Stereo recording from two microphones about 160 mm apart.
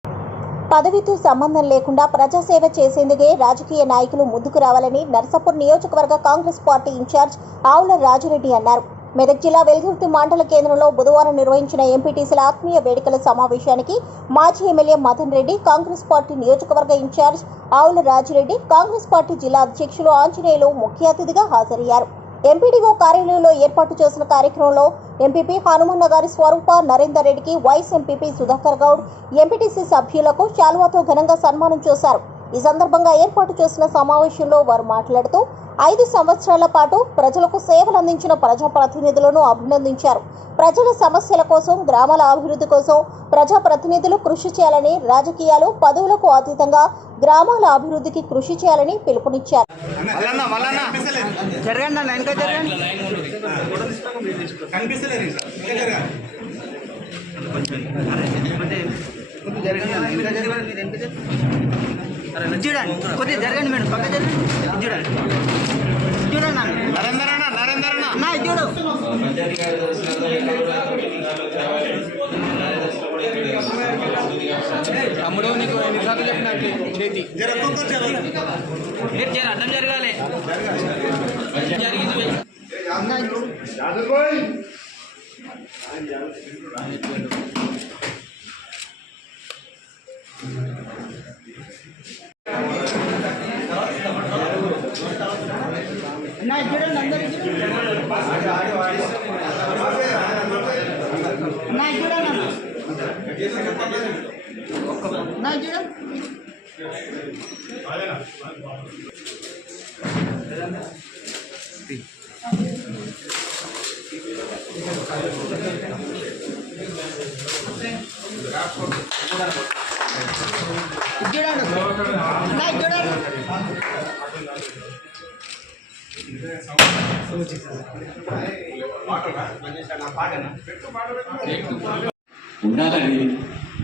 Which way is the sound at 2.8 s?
Centre (ahead or behind).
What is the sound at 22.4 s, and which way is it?
A woman's voice, centre (ahead or behind).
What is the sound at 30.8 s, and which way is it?
Speech, 30° right (ahead or behind).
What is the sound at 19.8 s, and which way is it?
A woman's voice, 5° right (ahead or behind).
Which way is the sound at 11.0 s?
30° right (ahead or behind).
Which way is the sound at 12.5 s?
5° right (ahead or behind).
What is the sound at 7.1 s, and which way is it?
A woman's voice, centre (ahead or behind).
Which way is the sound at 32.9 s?
5° right (ahead or behind).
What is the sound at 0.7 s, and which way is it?
A woman's voice, centre (ahead or behind).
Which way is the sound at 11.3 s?
10° right (ahead or behind).